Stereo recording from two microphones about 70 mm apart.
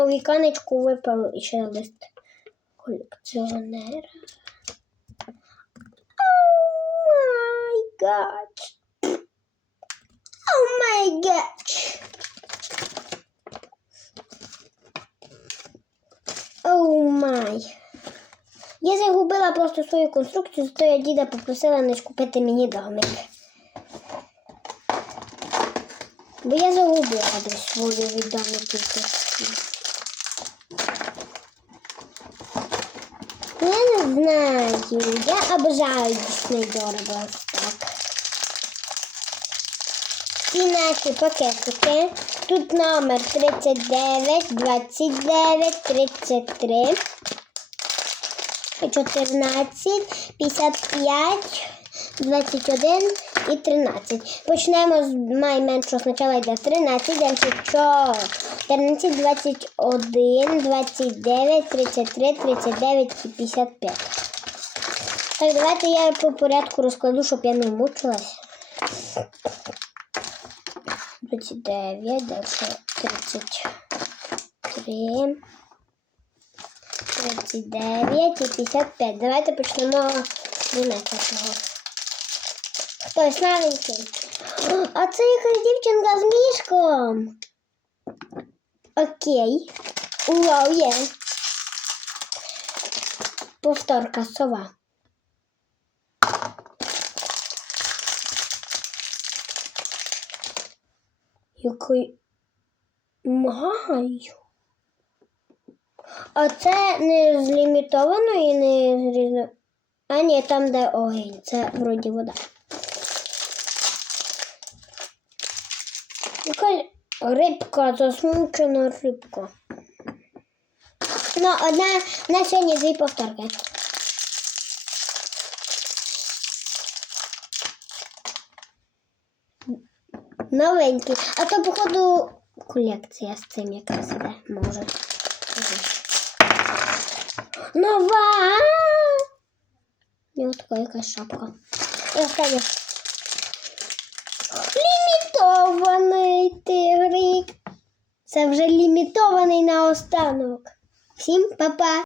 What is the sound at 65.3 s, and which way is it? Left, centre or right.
A child's voice, left.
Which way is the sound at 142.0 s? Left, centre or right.
Left.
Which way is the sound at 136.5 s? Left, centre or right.
Left.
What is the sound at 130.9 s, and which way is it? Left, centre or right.
A child's voice, left.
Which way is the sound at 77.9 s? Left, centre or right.
Left.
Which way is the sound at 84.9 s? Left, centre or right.
Centre.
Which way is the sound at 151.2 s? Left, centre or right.
Centre.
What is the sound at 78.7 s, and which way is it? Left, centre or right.
A child's voice, left.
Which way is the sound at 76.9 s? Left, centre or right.
Centre.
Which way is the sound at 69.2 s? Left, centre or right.
Left.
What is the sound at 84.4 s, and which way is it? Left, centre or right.
Dog, centre.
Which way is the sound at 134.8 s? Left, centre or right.
Left.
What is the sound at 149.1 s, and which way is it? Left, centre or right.
A child's voice, centre.